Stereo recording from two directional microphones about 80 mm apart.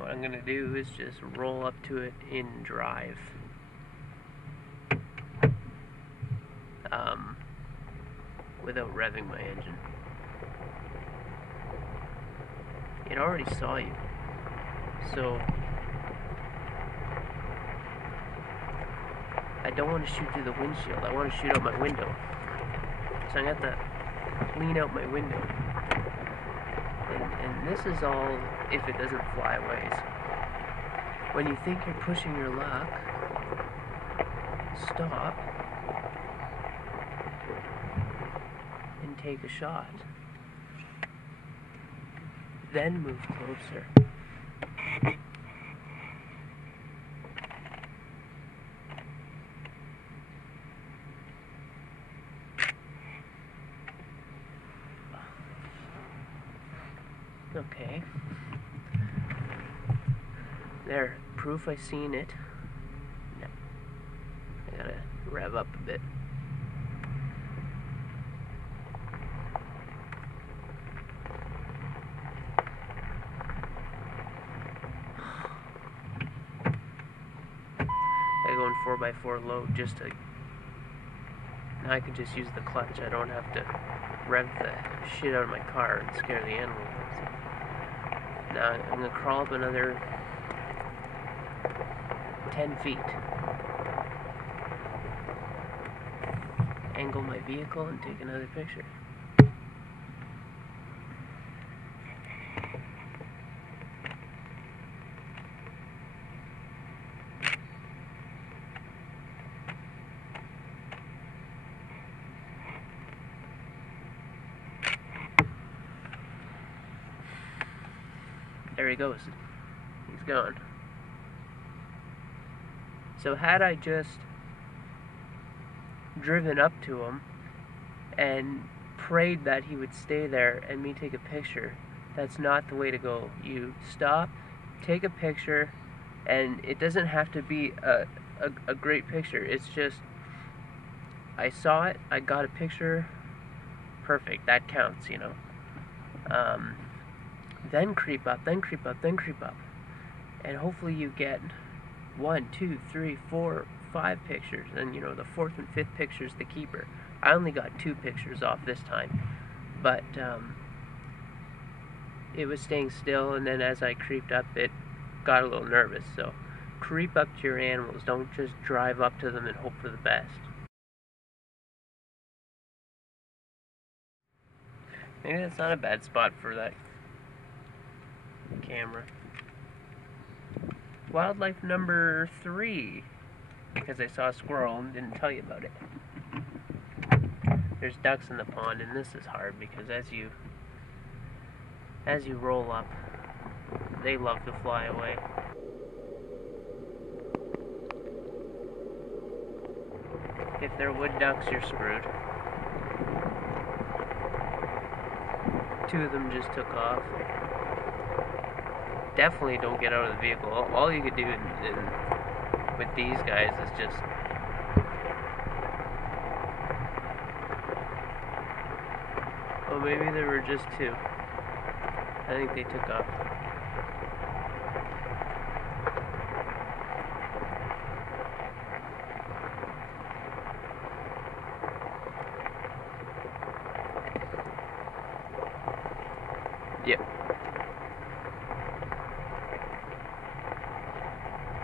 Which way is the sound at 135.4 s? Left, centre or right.
Centre.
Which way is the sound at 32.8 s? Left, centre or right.
Left.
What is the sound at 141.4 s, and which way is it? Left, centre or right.
Speech, centre.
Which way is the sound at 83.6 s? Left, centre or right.
Left.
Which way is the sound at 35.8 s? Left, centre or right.
Left.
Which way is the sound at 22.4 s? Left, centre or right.
Left.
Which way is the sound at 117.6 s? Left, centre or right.
Centre.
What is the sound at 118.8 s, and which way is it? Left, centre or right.
Vehicle, centre.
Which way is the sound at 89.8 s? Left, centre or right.
Left.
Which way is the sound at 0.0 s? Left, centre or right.
Centre.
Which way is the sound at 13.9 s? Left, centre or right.
Left.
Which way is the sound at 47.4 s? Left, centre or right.
Centre.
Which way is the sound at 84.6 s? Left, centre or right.
Left.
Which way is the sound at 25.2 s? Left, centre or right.
Left.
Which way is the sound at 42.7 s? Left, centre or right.
Centre.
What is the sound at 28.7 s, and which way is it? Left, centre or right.
Speech, centre.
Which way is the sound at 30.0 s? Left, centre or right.
Left.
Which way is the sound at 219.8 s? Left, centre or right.
Centre.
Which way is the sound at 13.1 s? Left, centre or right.
Centre.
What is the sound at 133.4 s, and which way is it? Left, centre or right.
Speech, centre.